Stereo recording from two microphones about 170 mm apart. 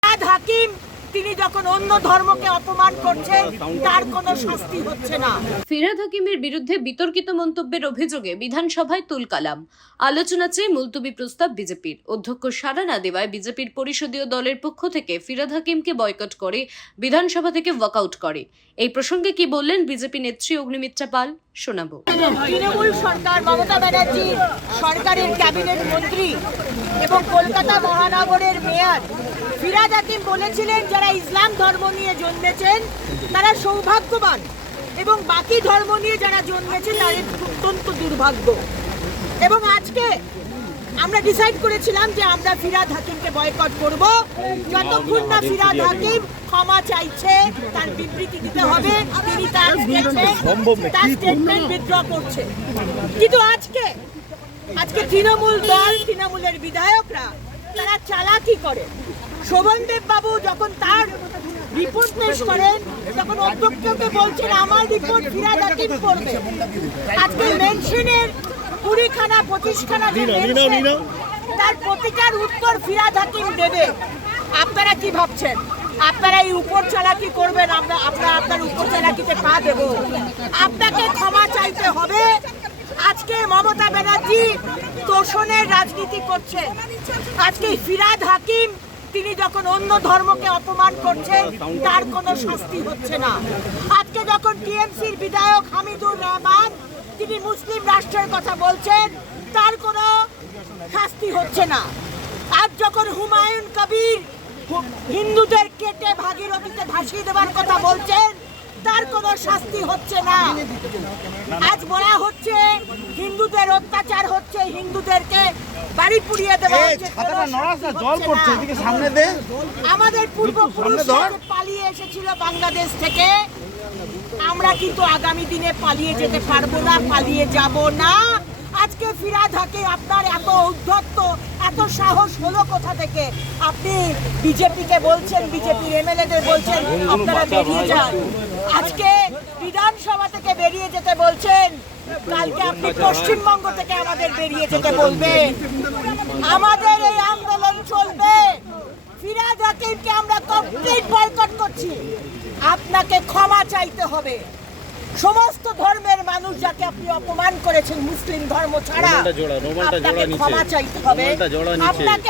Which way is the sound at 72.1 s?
15° right (ahead or behind).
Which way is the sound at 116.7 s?
35° right (ahead or behind).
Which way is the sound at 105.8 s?
10° right (ahead or behind).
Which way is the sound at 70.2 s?
90° right.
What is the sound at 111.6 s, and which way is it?
Speech, 15° right (ahead or behind).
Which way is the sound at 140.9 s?
10° right (ahead or behind).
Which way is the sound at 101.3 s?
10° right (ahead or behind).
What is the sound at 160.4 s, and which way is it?
Speech, 15° right (ahead or behind).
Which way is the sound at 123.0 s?
5° right (ahead or behind).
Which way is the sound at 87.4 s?
10° right (ahead or behind).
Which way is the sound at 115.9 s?
15° right (ahead or behind).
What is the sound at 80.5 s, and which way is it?
Speech, 10° right (ahead or behind).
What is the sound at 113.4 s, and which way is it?
Speech, 15° right (ahead or behind).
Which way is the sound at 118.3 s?
20° right (ahead or behind).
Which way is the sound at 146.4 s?
15° right (ahead or behind).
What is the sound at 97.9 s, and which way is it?
Speech, 10° right (ahead or behind).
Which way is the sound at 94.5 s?
10° right (ahead or behind).